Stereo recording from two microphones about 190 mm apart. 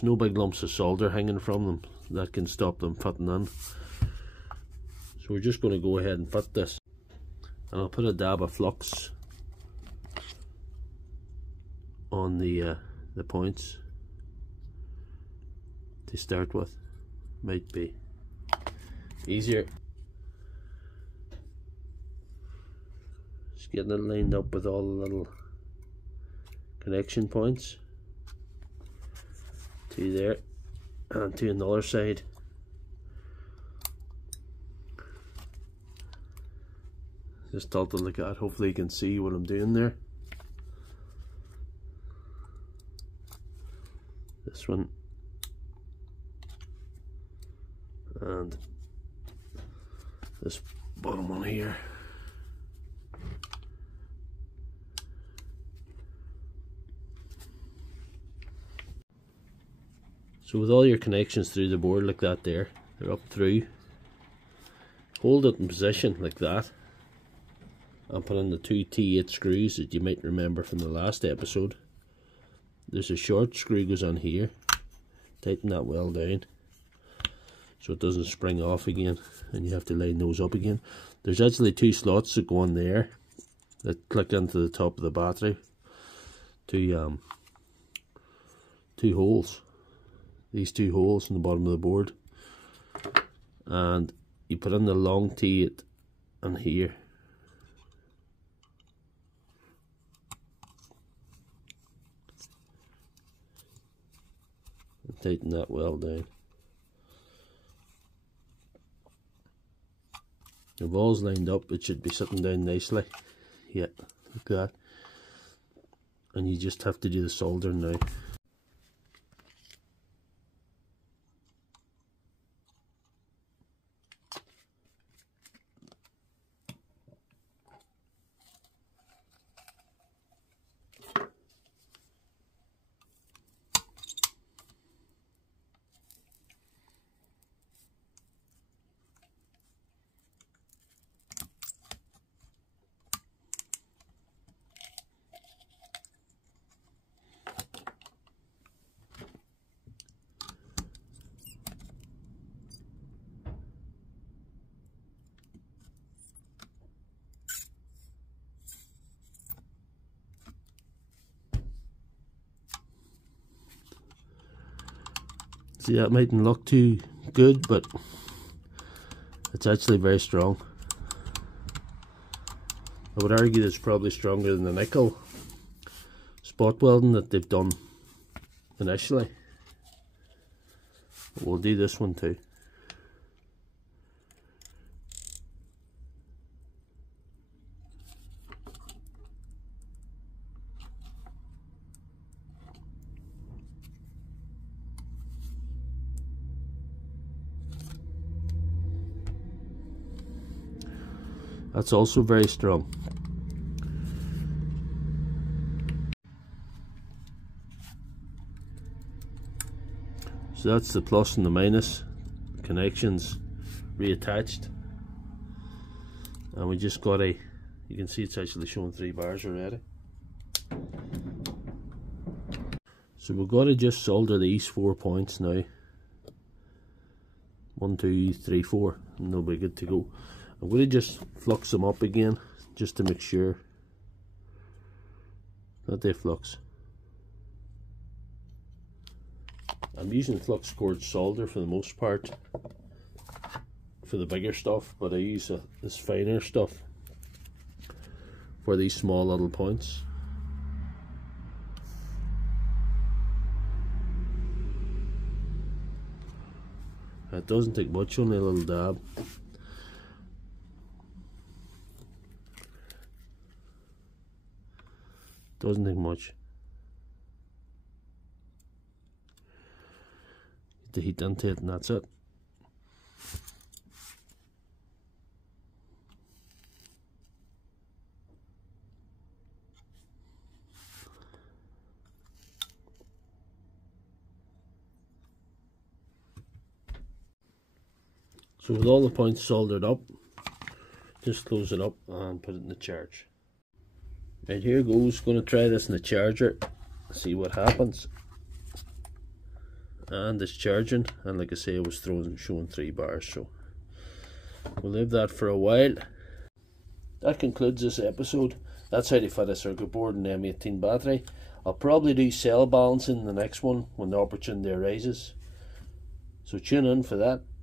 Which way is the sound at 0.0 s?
10° right (ahead or behind).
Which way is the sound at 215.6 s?
20° right (ahead or behind).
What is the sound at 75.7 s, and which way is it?
Speech, 35° right (ahead or behind).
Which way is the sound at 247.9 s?
15° right (ahead or behind).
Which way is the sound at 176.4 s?
25° right (ahead or behind).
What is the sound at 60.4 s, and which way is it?
Speech, 5° right (ahead or behind).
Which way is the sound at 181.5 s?
15° right (ahead or behind).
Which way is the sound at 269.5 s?
15° right (ahead or behind).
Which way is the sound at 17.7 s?
15° right (ahead or behind).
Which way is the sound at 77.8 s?
30° right (ahead or behind).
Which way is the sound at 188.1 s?
25° right (ahead or behind).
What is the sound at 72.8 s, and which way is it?
Speech, 30° right (ahead or behind).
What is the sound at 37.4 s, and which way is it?
Speech, centre (ahead or behind).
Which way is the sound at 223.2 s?
15° right (ahead or behind).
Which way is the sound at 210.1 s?
15° right (ahead or behind).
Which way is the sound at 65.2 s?
10° right (ahead or behind).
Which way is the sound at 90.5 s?
20° right (ahead or behind).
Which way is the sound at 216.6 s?
20° right (ahead or behind).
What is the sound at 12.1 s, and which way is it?
Speech, 15° right (ahead or behind).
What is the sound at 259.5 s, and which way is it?
Gasp, 20° right (ahead or behind).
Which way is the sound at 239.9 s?
20° right (ahead or behind).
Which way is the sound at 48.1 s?
Centre (ahead or behind).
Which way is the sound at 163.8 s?
20° right (ahead or behind).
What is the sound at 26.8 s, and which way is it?
Speech, centre (ahead or behind).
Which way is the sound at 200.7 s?
20° right (ahead or behind).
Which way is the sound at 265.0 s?
15° right (ahead or behind).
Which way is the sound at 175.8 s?
25° right (ahead or behind).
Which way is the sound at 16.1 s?
15° right (ahead or behind).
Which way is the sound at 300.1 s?
Centre (ahead or behind).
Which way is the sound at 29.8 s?
Centre (ahead or behind).